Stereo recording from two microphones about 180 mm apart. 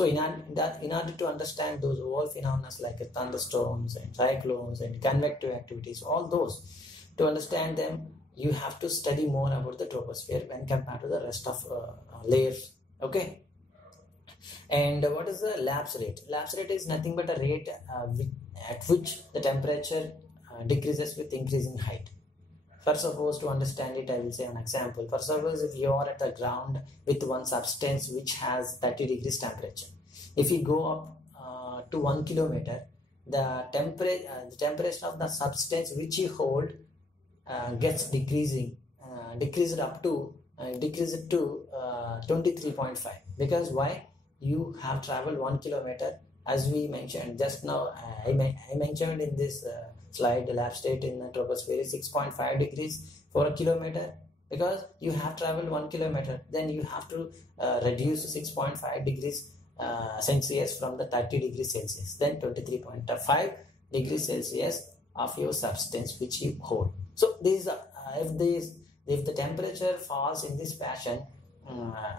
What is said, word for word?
So in, that, in order to understand those whole phenomena like thunderstorms and cyclones and convective activities, all those, to understand them, you have to study more about the troposphere when compared to the rest of uh, layers. Okay. And what is the lapse rate? Lapse rate is nothing but a rate uh, at which the temperature uh, decreases with increasing height. For suppose, to understand it, I will say an example. For suppose, if you are at the ground with one substance which has thirty degrees temperature, if you go up uh, to one kilometer, the temperature uh, the temperature of the substance which you hold uh, gets decreasing, uh, decreased up to uh, decreased to uh, twenty-three point five. Because why? You have traveled one kilometer, as we mentioned just now. Uh, I, may, I mentioned in this uh, slide, the lapse rate in the troposphere is six point five degrees for a kilometer. Because you have traveled one kilometer, then you have to uh, reduce six point five degrees uh, Celsius from the thirty degrees Celsius, then twenty-three point five degrees Celsius of your substance which you hold. So these, uh, if these, if the temperature falls in this fashion, uh,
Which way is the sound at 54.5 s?
20° left (ahead or behind).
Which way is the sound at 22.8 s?
20° left (ahead or behind).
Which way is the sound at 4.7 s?
25° left (ahead or behind).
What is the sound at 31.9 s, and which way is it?
Speech, 20° left (ahead or behind).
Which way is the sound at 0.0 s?
25° left (ahead or behind).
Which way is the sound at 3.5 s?
25° left (ahead or behind).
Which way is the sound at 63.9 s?
25° left (ahead or behind).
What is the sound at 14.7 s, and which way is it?
Speech, 25° left (ahead or behind).